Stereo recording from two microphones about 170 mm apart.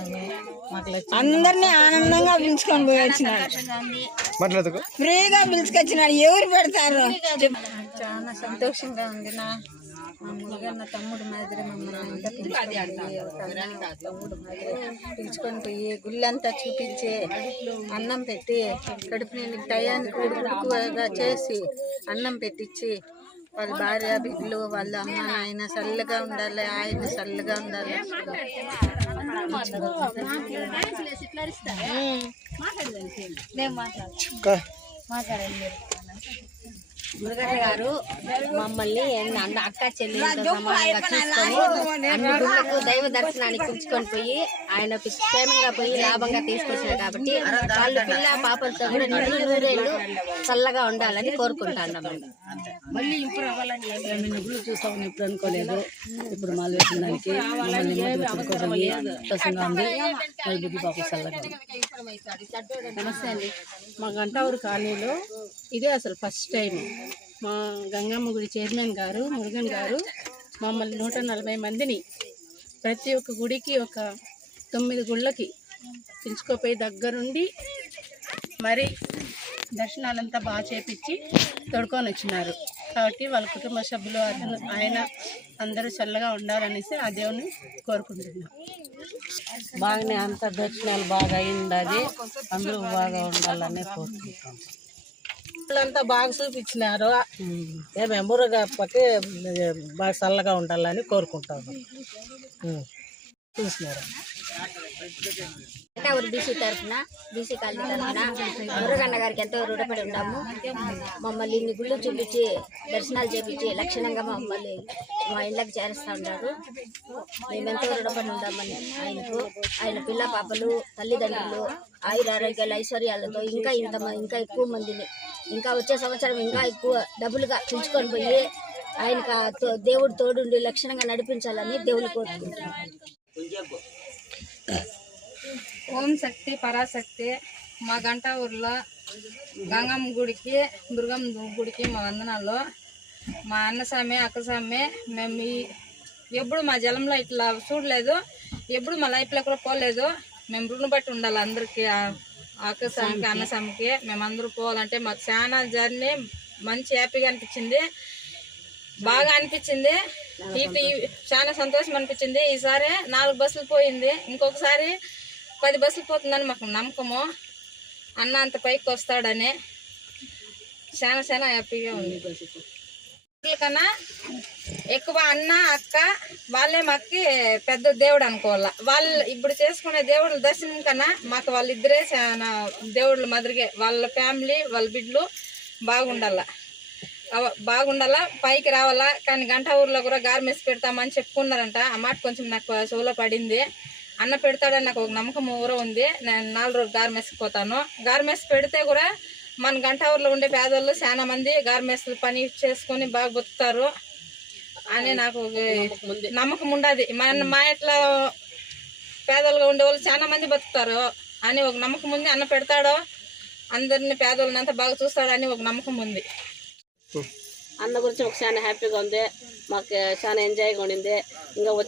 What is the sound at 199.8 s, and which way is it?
Speech, 25° left (ahead or behind).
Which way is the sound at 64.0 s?
25° left (ahead or behind).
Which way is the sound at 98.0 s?
35° left (ahead or behind).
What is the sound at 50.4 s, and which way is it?
Speech, 20° left (ahead or behind).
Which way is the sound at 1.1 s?
45° left (ahead or behind).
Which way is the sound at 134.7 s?
45° left (ahead or behind).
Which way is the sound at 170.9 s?
20° left (ahead or behind).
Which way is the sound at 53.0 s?
5° left (ahead or behind).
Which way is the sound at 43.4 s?
20° left (ahead or behind).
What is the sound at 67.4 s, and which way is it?
Speech, 25° left (ahead or behind).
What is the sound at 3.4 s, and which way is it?
Speech, 85° left.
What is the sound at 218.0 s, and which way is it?
Speech, 35° left (ahead or behind).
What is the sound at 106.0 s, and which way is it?
Speech, 35° left (ahead or behind).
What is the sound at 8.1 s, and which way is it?
Speech, 15° left (ahead or behind).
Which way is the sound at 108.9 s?
30° left (ahead or behind).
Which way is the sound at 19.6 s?
5° left (ahead or behind).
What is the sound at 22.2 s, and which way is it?
Speech, 5° left (ahead or behind).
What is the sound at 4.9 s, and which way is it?
A woman's voice, 45° left (ahead or behind).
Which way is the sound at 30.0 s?
15° left (ahead or behind).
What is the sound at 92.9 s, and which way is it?
Speech, 25° left (ahead or behind).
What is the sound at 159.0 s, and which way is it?
A woman's voice, 25° left (ahead or behind).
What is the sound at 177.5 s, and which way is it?
Speech, 25° left (ahead or behind).